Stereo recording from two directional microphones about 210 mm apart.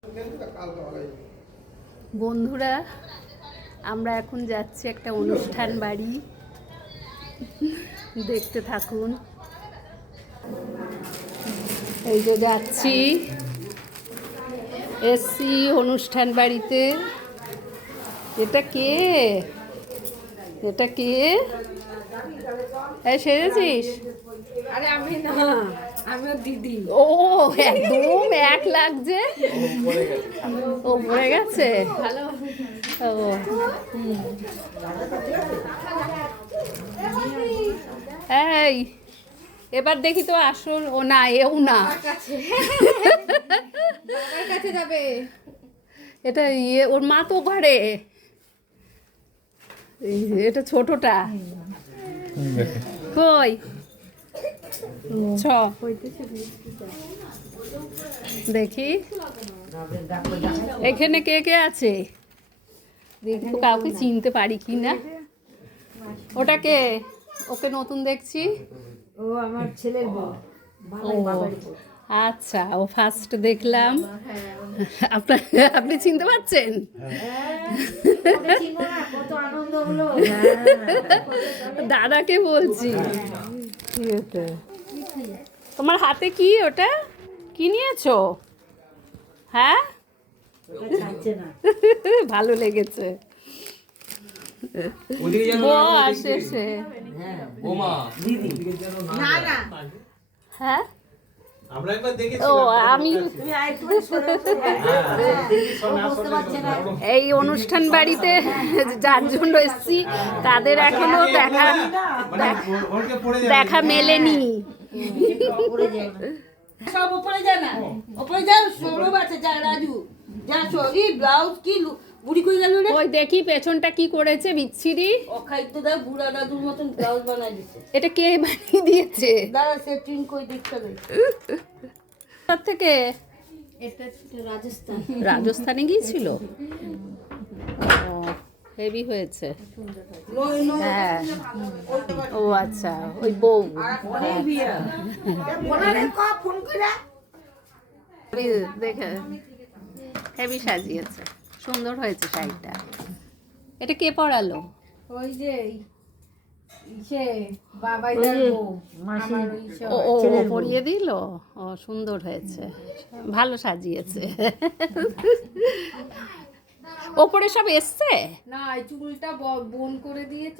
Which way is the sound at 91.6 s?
35° left (ahead or behind).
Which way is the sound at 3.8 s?
10° left (ahead or behind).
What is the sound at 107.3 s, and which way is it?
A woman's voice, 10° left (ahead or behind).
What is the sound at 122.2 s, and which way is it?
A woman's voice, 25° left (ahead or behind).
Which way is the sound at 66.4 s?
20° left (ahead or behind).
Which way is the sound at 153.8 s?
20° left (ahead or behind).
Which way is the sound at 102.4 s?
25° left (ahead or behind).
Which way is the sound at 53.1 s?
75° left (ahead or behind).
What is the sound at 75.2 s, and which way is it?
A woman's voice, 70° left (ahead or behind).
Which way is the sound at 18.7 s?
35° left (ahead or behind).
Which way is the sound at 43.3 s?
85° left.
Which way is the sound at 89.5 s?
25° left (ahead or behind).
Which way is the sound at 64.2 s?
40° left (ahead or behind).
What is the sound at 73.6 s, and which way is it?
Speech, 30° left (ahead or behind).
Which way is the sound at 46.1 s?
55° left (ahead or behind).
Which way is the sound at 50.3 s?
60° left (ahead or behind).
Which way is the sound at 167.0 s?
20° left (ahead or behind).